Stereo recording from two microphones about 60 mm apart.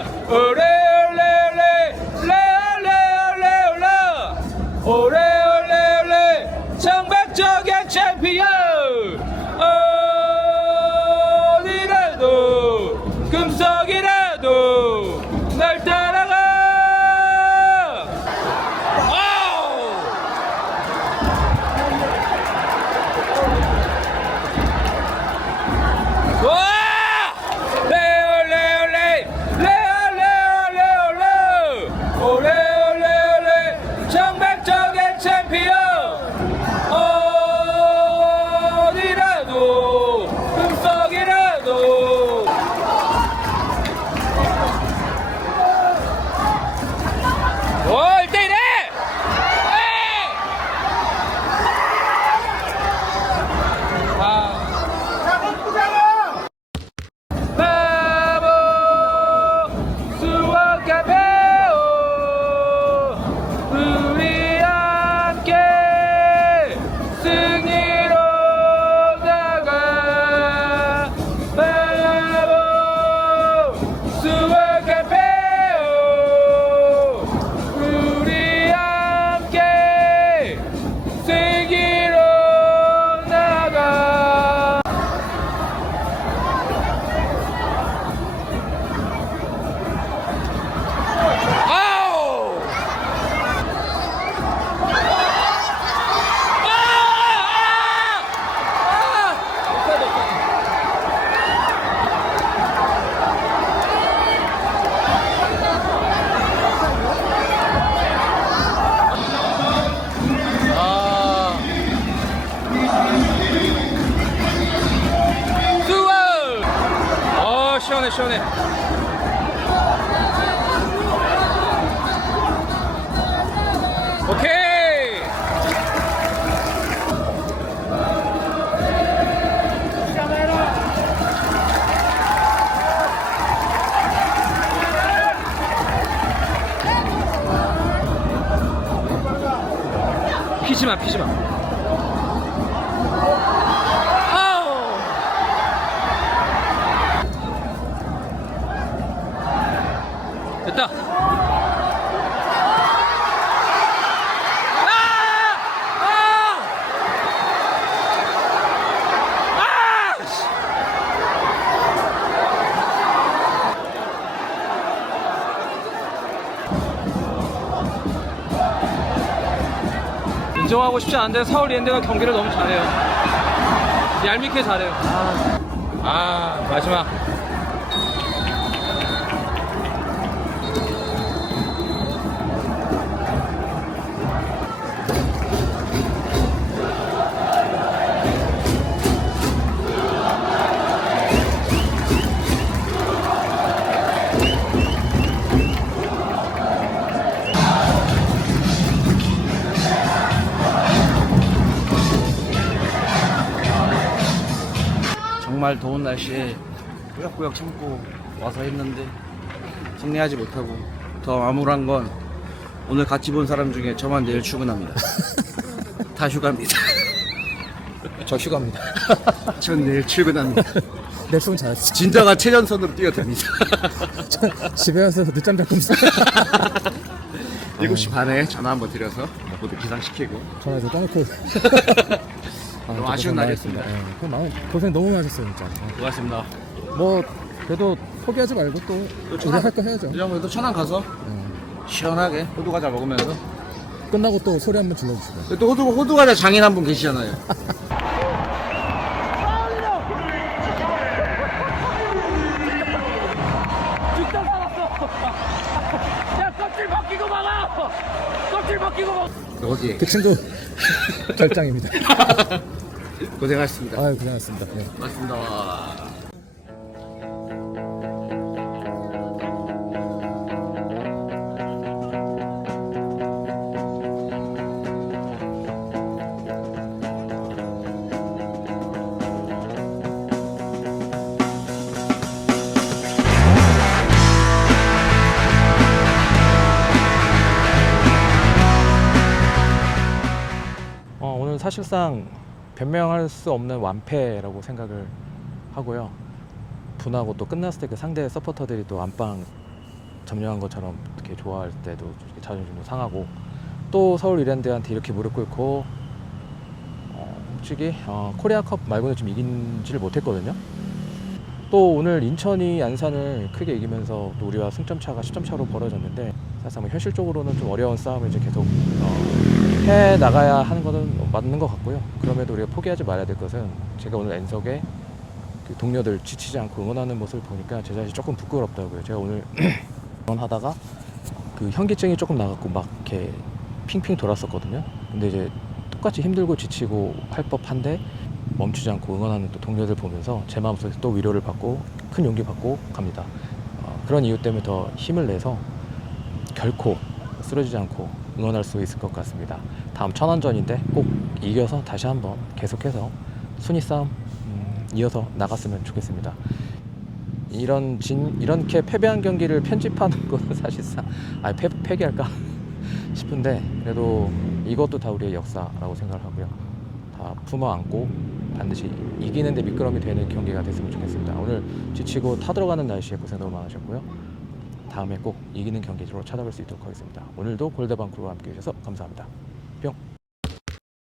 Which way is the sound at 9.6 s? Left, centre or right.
Centre.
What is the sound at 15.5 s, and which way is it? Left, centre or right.
Music, centre.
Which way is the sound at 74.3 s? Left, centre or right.
Centre.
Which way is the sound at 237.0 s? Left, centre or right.
Right.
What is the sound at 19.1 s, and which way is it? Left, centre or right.
Slam, centre.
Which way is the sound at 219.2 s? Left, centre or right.
Centre.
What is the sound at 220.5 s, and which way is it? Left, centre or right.
Speech, right.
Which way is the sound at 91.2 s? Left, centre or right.
Centre.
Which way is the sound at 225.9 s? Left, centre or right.
Centre.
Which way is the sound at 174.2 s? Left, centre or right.
Centre.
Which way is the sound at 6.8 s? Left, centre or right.
Centre.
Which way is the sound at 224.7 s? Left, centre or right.
Right.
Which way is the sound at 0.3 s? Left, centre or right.
Centre.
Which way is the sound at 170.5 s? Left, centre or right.
Centre.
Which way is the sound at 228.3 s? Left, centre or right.
Centre.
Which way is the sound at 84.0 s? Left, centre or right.
Centre.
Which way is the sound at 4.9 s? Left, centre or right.
Centre.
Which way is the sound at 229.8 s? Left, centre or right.
Centre.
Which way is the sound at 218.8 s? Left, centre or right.
Centre.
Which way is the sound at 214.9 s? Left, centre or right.
Right.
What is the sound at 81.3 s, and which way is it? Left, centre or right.
Music, centre.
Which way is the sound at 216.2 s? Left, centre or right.
Centre.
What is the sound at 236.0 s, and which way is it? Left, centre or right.
Speech, centre.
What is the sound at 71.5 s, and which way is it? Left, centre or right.
Music, centre.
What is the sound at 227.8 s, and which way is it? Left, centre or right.
Speech, centre.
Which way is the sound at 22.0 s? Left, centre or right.
Right.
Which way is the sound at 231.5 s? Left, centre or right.
Centre.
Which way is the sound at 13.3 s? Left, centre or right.
Centre.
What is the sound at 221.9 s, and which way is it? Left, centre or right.
Speech, centre.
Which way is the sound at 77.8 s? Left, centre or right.
Centre.